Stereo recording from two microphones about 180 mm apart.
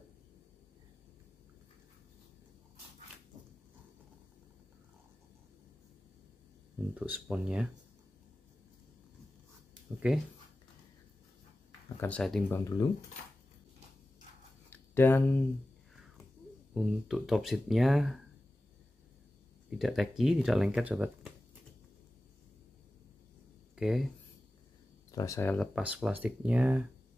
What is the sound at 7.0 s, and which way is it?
Speech, 5° right (ahead or behind).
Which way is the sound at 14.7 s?
10° left (ahead or behind).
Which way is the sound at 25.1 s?
15° left (ahead or behind).